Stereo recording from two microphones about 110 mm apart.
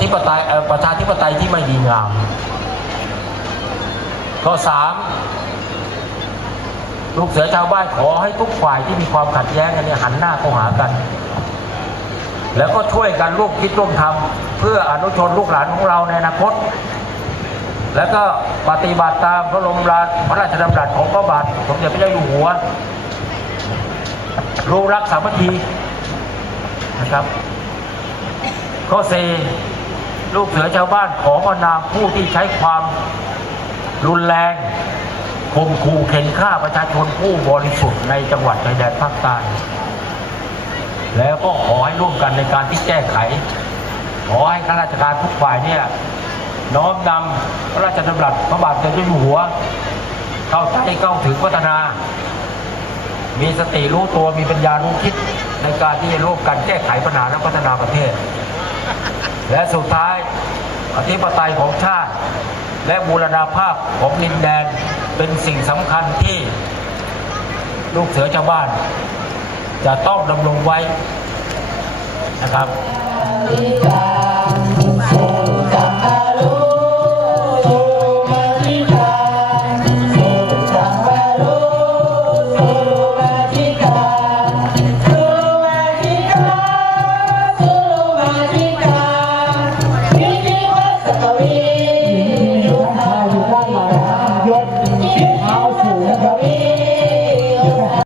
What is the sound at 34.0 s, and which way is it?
Speech, 15° left (ahead or behind).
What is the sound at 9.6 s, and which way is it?
Speech, 35° right (ahead or behind).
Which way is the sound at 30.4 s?
15° left (ahead or behind).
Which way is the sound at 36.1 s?
25° left (ahead or behind).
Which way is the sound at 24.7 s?
10° left (ahead or behind).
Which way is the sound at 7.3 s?
45° right (ahead or behind).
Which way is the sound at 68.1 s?
40° left (ahead or behind).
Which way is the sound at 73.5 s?
55° right (ahead or behind).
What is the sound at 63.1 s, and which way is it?
Speech, 45° left (ahead or behind).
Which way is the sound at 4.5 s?
50° right (ahead or behind).